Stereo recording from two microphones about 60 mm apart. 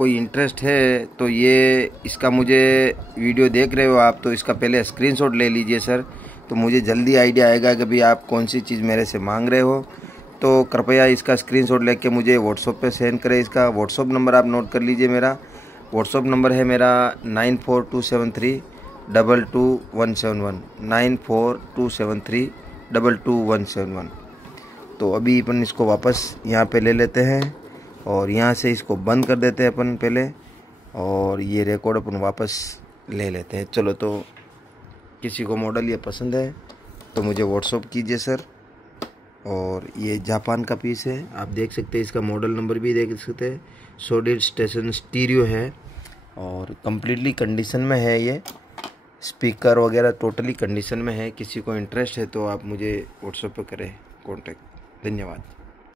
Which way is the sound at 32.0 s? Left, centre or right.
Left.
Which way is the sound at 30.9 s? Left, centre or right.
Left.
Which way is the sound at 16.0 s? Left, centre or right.
Left.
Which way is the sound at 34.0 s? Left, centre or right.
Left.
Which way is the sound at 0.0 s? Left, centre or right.
Left.